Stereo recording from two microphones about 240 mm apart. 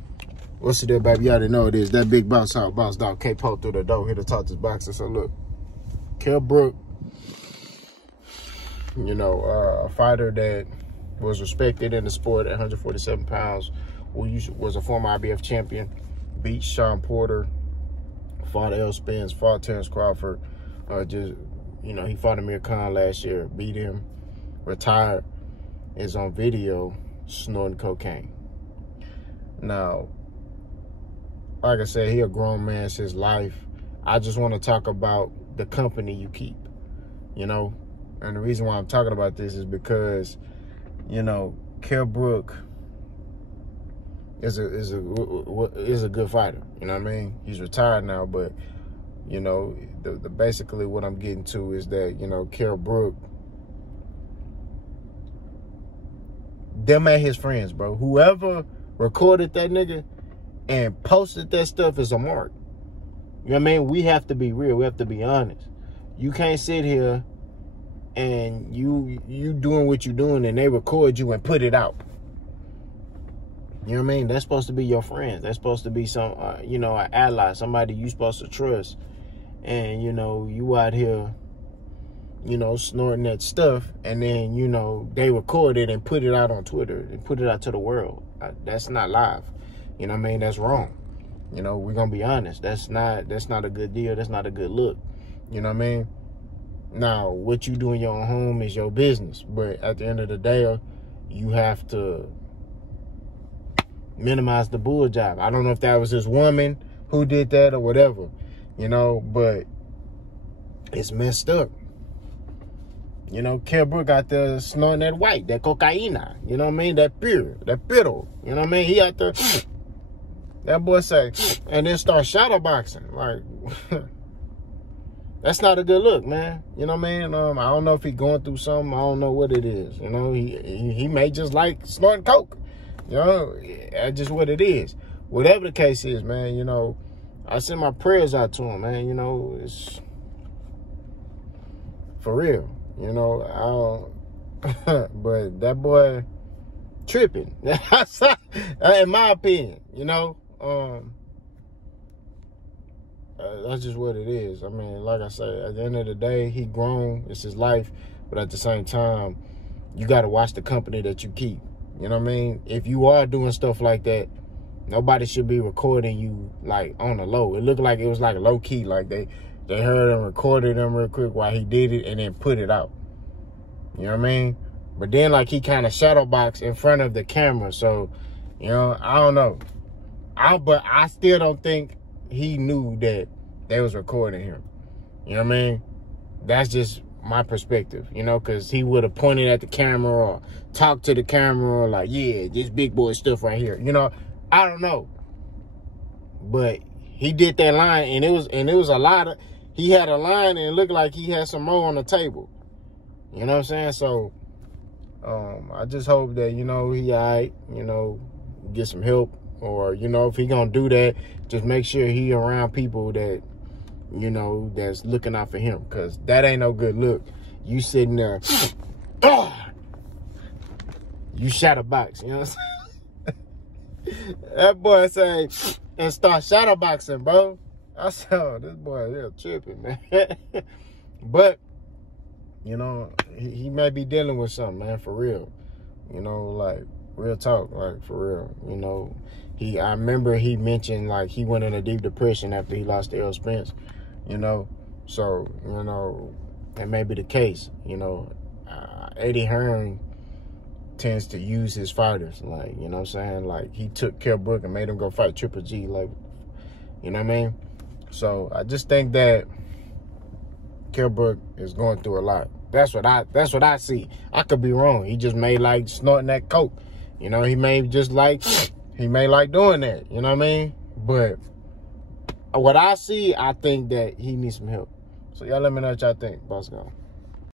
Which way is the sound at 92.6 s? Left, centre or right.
Left.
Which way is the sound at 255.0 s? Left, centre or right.
Left.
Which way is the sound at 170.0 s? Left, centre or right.
Left.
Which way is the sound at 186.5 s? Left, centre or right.
Left.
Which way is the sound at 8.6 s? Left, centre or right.
Left.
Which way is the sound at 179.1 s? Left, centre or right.
Left.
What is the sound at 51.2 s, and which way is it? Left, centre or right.
Speech, left.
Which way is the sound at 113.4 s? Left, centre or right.
Left.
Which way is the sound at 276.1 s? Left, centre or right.
Left.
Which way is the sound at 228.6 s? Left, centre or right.
Left.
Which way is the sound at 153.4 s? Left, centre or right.
Left.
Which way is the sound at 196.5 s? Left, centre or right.
Left.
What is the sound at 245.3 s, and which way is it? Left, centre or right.
Speech, left.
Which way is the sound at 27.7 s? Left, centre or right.
Left.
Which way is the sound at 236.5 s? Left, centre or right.
Left.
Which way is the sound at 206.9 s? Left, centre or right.
Left.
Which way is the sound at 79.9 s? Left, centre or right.
Left.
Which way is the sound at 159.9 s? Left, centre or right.
Left.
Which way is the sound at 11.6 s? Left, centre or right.
Left.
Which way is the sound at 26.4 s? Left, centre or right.
Left.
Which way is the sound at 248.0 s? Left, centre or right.
Left.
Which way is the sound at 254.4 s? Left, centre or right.
Left.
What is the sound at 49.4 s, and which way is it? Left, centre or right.
A man's voice, left.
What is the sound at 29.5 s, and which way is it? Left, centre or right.
Speech, left.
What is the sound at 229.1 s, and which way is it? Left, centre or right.
Speech, left.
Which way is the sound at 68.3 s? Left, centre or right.
Left.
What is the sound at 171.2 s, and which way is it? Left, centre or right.
Speech, left.